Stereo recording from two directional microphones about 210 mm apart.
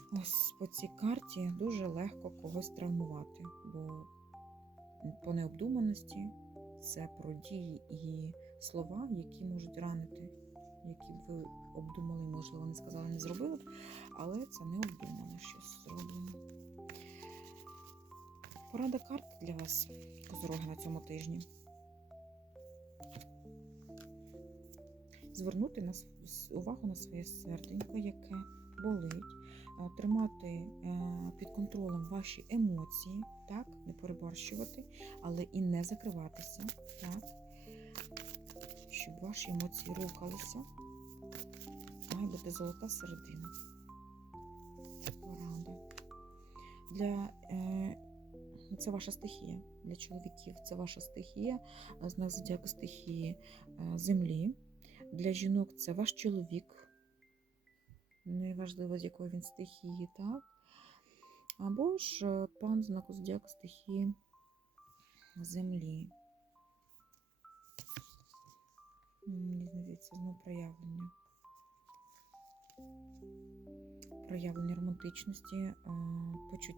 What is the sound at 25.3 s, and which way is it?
Speech, 30° right (ahead or behind).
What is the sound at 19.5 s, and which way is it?
Speech, 35° right (ahead or behind).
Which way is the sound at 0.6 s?
30° right (ahead or behind).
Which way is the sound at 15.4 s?
30° right (ahead or behind).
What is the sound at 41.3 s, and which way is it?
Music, 55° right (ahead or behind).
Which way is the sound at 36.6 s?
55° right (ahead or behind).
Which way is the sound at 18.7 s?
35° right (ahead or behind).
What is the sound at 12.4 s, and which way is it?
Speech, 25° right (ahead or behind).